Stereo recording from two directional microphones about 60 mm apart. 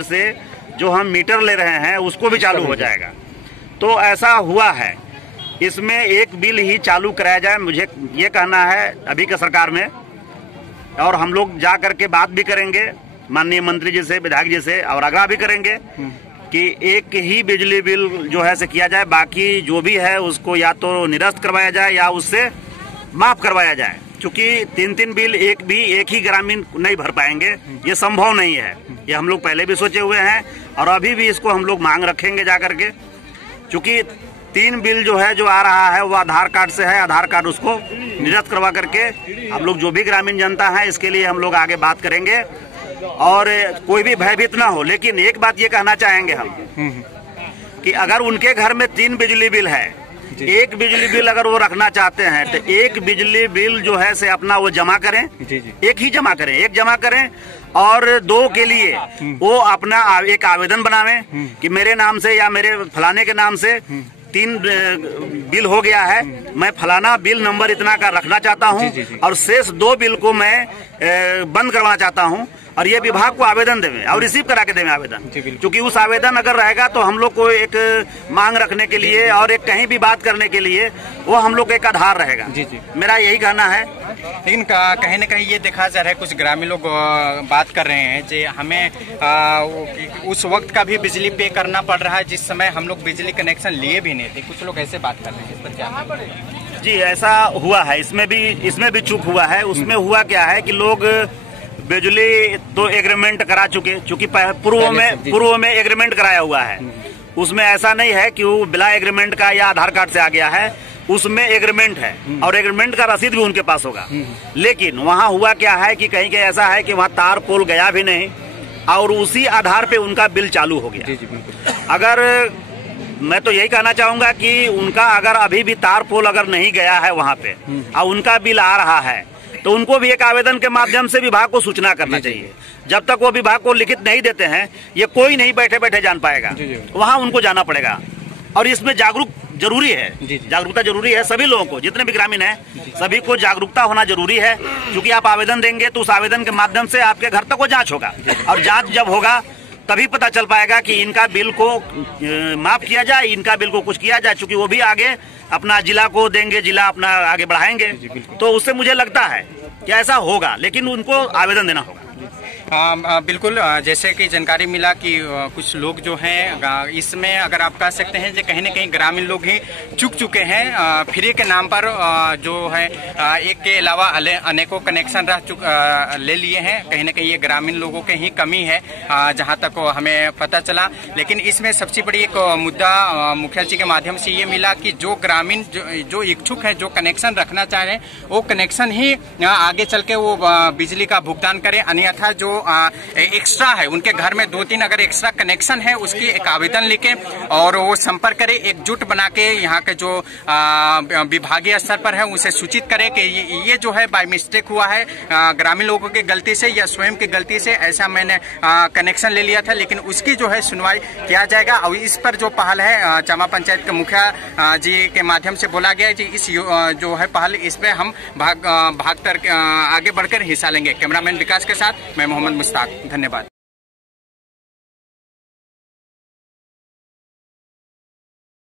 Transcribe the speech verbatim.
से जो हम मीटर ले रहे हैं उसको भी चालू हो जाएगा। तो ऐसा हुआ है, इसमें एक बिल ही चालू कराया जाए, मुझे ये कहना है अभी का सरकार में। और हम लोग जा करके बात भी करेंगे माननीय मंत्री जी से, विधायक जी से, और आग्रह भी करेंगे कि एक ही बिजली बिल जो है से किया जाए, बाकी जो भी है उसको या तो निरस्त करवाया जाए या उससे माफ करवाया जाए। क्योंकि तीन तीन बिल एक भी एक ही ग्रामीण नहीं भर पाएंगे, ये संभव नहीं है। ये हम लोग पहले भी सोचे हुए हैं और अभी भी इसको हम लोग मांग रखेंगे जा करके। क्योंकि तीन बिल जो है जो आ रहा है वो आधार कार्ड से है, आधार कार्ड उसको निरस्त करवा करके हम लोग जो भी ग्रामीण जनता है इसके लिए हम लोग आगे बात करेंगे और कोई भी भयभीत ना हो। लेकिन एक बात ये कहना चाहेंगे हम कि अगर उनके घर में तीन बिजली बिल है, एक बिजली बिल अगर वो रखना चाहते हैं तो एक बिजली बिल जो है से अपना वो जमा करें, जी जी। एक ही जमा करें, एक जमा करें और दो के लिए वो अपना एक आवेदन बनावें कि मेरे नाम से या मेरे फलाने के नाम से तीन बिल हो गया है, मैं फलाना बिल नंबर इतना का रखना चाहता हूं और शेष दो बिल को मैं बंद करवाना चाहता हूं। और ये विभाग को आवेदन देवें और रिसीव करा के देवें आवेदन, क्योंकि उस आवेदन अगर रहेगा तो हम लोग को एक मांग रखने के लिए और एक कहीं भी बात करने के लिए वो हम लोग एक आधार रहेगा। जी जी, मेरा यही कहना है। लेकिन कहीं न कहीं ये देखा जा रहा है, कुछ ग्रामीण लोग बात कर रहे हैं कि हमें आ, उस वक्त का भी बिजली पे करना पड़ रहा है जिस समय हम लोग बिजली कनेक्शन लिए भी नहीं थे। कुछ लोग ऐसे बात कर रहे हैं, इस पर क्या? जी, ऐसा हुआ है, इसमें भी इसमें भी चूक हुआ है। उसमें हुआ क्या है कि लोग बिजली तो एग्रीमेंट करा चुके, चूंकि पूर्व में पूर्व में एग्रीमेंट कराया हुआ है। उसमें ऐसा नहीं है कि वो बिना एग्रीमेंट का या आधार कार्ड से आ गया है, उसमें एग्रीमेंट है और एग्रीमेंट का रसीद भी उनके पास होगा। लेकिन वहाँ हुआ क्या है कि कहीं कहीं ऐसा है कि वहाँ तार पोल गया भी नहीं और उसी आधार पे उनका बिल चालू हो गया। अगर मैं तो यही कहना चाहूंगा कि उनका अगर अभी भी तार पोल अगर नहीं गया है वहाँ पे और उनका बिल आ रहा है तो उनको भी एक आवेदन के माध्यम से विभाग को सूचना करना चाहिए। जब तक वो विभाग को लिखित नहीं देते हैं ये कोई नहीं बैठे बैठे जान पाएगा, वहाँ उनको जाना पड़ेगा। और इसमें जागरूक जरूरी है, जागरूकता जरूरी है सभी लोगों को, जितने भी ग्रामीण हैं सभी को जागरूकता होना जरूरी है। क्योंकि आप आवेदन देंगे तो उस आवेदन के माध्यम से आपके घर तक वो जाँच होगा और जाँच जब होगा तभी पता चल पाएगा कि इनका बिल को माफ किया जाए, इनका बिल को कुछ किया जाए। चूंकि वो भी आगे अपना जिला को देंगे, जिला अपना आगे बढ़ाएंगे, तो उससे मुझे लगता है कि ऐसा होगा, लेकिन उनको आवेदन देना होगा। आ, बिल्कुल, जैसे कि जानकारी मिला कि कुछ लोग जो हैं इसमें अगर आप कह सकते हैं कि कहीं न कहीं ग्रामीण लोग ही चुक चुके हैं। फ्री के नाम पर जो है एक के अलावा अनेकों कनेक्शन रह चुक ले लिए हैं। कहीं न कहीं ये ग्रामीण लोगों के ही कमी है जहां तक हमें पता चला। लेकिन इसमें सबसे बड़ी एक मुद्दा मुखिया जी के माध्यम से ये मिला कि जो ग्रामीण जो, जो इच्छुक है, जो कनेक्शन रखना चाह रहे हैं, वो कनेक्शन ही आगे चल के वो बिजली का भुगतान करें। अन्यथा जो एक्स्ट्रा है, उनके घर में दो तीन अगर एक्स्ट्रा कनेक्शन है उसकी एक आवेदन लिखे और वो संपर्क करे, एकजुट बना के यहाँ के जो विभागीय स्तर पर है उसे सूचित करे कि ये, ये जो है बाय मिस्टेक हुआ है, ग्रामीण लोगों की गलती से या स्वयं की गलती से ऐसा मैंने कनेक्शन ले लिया था। लेकिन उसकी जो है सुनवाई किया जाएगा और इस पर जो पहल है चामा पंचायत के मुखिया जी के माध्यम से बोला गया है कि इस जो है पहल, इसमें हम भाग भाग कर आगे बढ़कर हिस्सा लेंगे। कैमरामैन विकास के साथ मैं मोहम्मद मुश्ताक, धन्यवाद।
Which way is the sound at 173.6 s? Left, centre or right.
Centre.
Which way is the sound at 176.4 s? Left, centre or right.
Right.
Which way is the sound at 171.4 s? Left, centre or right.
Right.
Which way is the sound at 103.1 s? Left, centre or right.
Left.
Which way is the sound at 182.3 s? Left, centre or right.
Left.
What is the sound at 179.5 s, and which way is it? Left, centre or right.
A man's voice, left.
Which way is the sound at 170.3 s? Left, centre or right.
Right.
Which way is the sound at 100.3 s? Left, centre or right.
Right.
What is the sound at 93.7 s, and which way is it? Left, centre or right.
A man's voice, right.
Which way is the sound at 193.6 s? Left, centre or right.
Right.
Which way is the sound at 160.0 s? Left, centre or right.
Left.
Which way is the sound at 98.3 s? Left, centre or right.
Right.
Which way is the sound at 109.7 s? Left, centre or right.
Left.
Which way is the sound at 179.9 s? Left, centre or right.
Left.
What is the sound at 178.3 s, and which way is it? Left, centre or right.
A man's voice, left.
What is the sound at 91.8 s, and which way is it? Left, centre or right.
A man's voice, centre.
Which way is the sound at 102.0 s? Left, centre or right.
Left.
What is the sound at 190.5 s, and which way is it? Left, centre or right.
A man's voice, right.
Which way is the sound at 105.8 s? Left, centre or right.
Centre.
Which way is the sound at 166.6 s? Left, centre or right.
Right.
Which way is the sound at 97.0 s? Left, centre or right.
Right.